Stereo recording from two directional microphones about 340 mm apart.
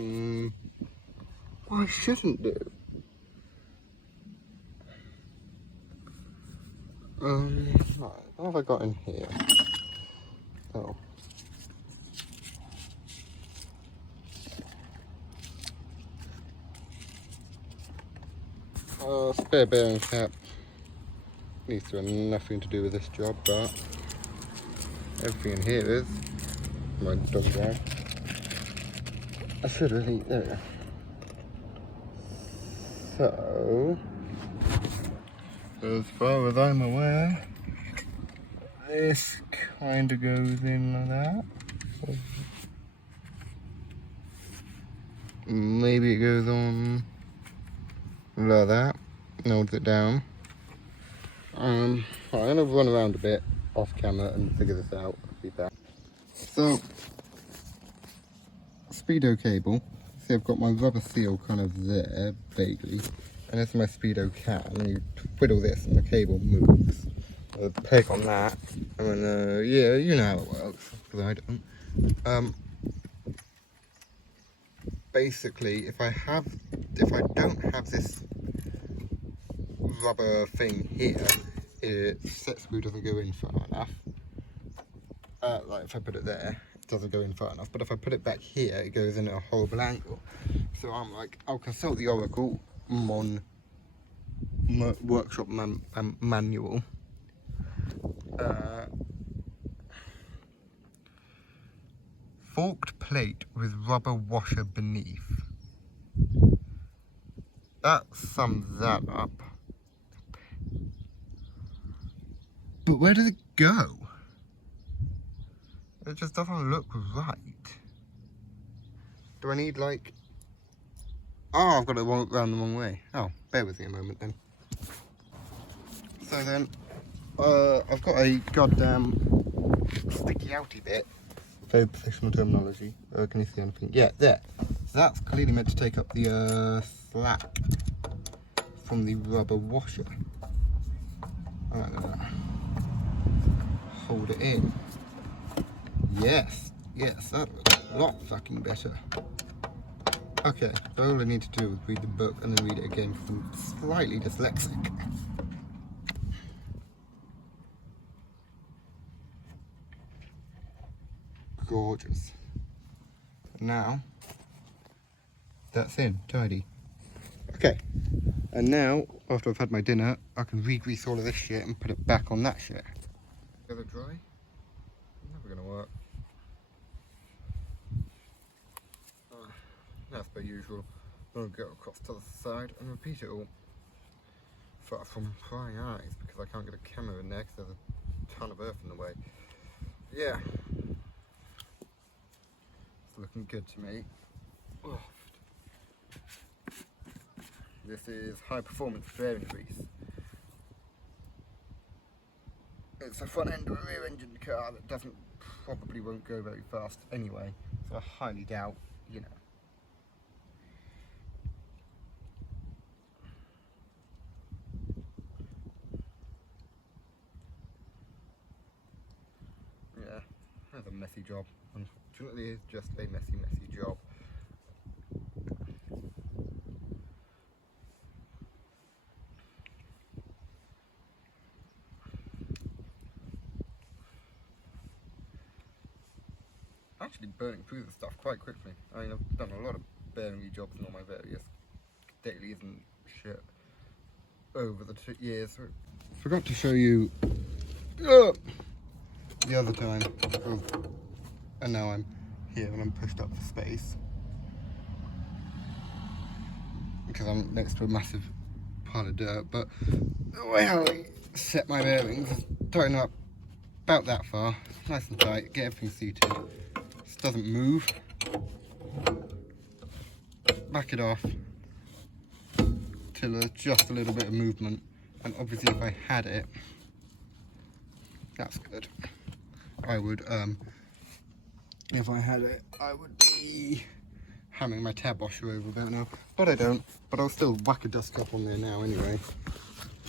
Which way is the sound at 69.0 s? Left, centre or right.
Centre.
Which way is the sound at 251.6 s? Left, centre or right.
Centre.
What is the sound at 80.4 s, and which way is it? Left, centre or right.
Speech, centre.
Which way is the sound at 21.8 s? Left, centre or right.
Centre.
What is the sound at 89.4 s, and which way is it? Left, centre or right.
Speech, centre.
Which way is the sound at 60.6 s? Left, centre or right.
Centre.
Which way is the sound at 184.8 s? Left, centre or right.
Centre.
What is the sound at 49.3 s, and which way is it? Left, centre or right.
Speech, centre.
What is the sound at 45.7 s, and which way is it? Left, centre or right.
Speech, centre.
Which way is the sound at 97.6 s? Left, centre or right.
Centre.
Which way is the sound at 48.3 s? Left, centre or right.
Right.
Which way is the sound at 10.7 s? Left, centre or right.
Centre.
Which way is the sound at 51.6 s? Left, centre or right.
Centre.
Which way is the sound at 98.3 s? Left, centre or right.
Centre.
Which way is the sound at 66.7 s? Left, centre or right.
Left.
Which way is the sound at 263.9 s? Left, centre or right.
Centre.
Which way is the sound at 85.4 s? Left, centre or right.
Centre.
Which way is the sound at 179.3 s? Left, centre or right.
Centre.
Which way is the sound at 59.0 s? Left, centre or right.
Centre.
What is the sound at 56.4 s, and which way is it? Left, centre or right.
Speech, centre.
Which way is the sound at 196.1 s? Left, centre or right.
Centre.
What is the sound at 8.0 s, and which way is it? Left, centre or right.
Speech, centre.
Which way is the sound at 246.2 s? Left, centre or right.
Centre.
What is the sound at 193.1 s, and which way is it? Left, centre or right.
Speech, centre.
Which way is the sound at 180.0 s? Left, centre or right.
Centre.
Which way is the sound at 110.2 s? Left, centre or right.
Centre.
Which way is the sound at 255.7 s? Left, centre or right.
Centre.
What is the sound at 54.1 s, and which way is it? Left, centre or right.
Speech, centre.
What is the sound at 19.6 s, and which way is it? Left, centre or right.
Speech, centre.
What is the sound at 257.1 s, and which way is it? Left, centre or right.
Speech, centre.